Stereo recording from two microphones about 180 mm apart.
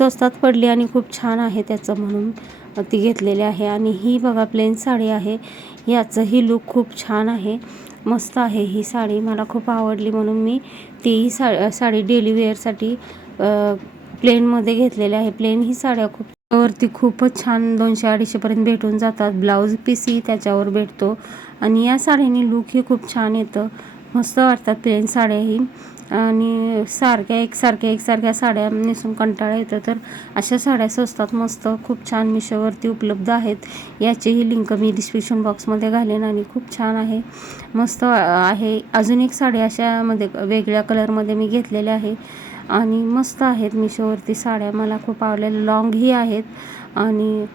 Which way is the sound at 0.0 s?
15° right (ahead or behind).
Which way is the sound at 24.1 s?
25° right (ahead or behind).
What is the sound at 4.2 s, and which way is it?
A woman's voice, 15° right (ahead or behind).